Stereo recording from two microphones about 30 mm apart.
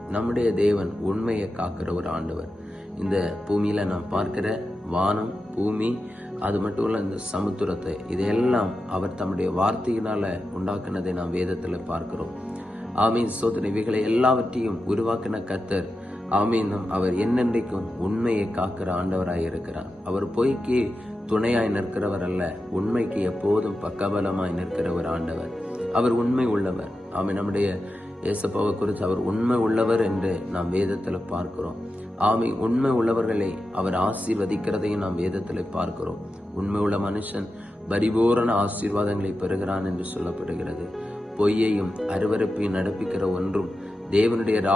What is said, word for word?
நம்முடைய தேவன் உண்மையை காக்கிற ஒரு ஆண்டவர். இந்த பூமியில நாம் பார்க்கிற வானம், பூமி, அது மட்டும் இல்ல இந்த சமுத்திரத்தை, இதையெல்லாம் அவர் தம்முடைய வார்த்தையினால உண்டாக்குனதை நாம் வேதத்துல பார்க்கிறோம். ஆமீன், சோதனை இவைகளை எல்லாவற்றையும் உருவாக்கின கர்த்தர் ஆமீன் அவர் என்னென்றைக்கும் உண்மையை காக்கிற ஆண்டவராய் இருக்கிறார். அவர் பொய்க்கு துணையாய் நிற்கிறவர் அல்ல, உண்மைக்கு எப்போதும் பக்கபலமாய் நிற்கிற ஒரு ஆண்டவர். அவர் உண்மை உள்ளவர். ஆமீன், நம்முடைய இயேசுவை குறித்து அவர் உண்மை உள்ளவர் என்று நாம் வேதத்துல பார்க்கிறோம். ஆமீன், உண்மை உள்ளவர்களை அவர் ஆசீர்வதிக்கிறதையும் நாம் வேதத்துல பார்க்கிறோம். உண்மை உள்ள மனுஷன் பரிபூரண ஆசீர்வாதங்களை பெறுகிறான் என்று சொல்லப்படுகிறது. பொய்யையும் அருவருப்பையும் நடப்பிக்கிற ஒன்றும் தேவனுடைய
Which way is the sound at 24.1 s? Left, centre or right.
Centre.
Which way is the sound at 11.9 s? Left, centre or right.
Right.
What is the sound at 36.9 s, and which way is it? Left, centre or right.
Speech, right.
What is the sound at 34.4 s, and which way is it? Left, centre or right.
Speech, right.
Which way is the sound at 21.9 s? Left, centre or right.
Right.